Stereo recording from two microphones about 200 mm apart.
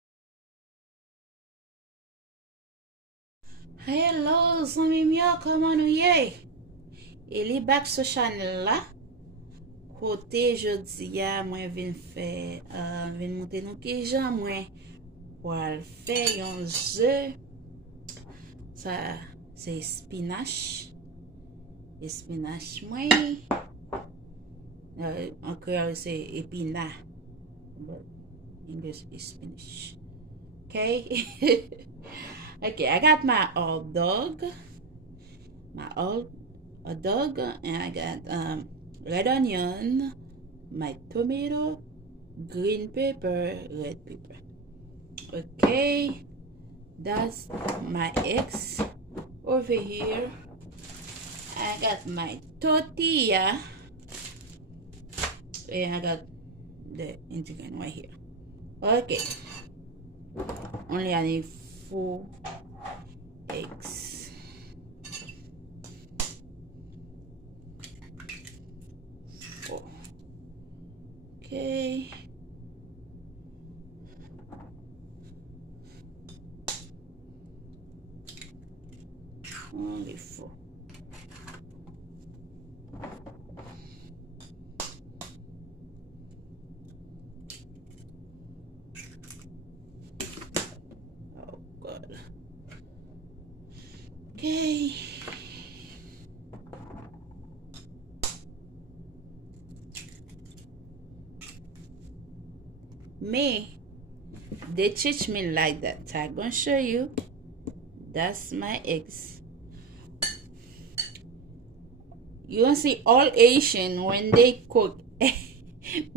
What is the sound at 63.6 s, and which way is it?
Mechanisms, 50° right (ahead or behind).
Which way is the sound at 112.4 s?
50° right (ahead or behind).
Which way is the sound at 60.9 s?
50° right (ahead or behind).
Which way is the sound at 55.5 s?
50° right (ahead or behind).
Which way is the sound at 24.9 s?
50° right (ahead or behind).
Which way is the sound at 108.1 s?
45° right (ahead or behind).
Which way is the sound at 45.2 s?
50° right (ahead or behind).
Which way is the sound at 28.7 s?
55° right (ahead or behind).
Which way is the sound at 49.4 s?
50° right (ahead or behind).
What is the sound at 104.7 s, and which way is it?
Speech, 50° right (ahead or behind).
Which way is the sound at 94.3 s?
55° right (ahead or behind).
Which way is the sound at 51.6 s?
50° right (ahead or behind).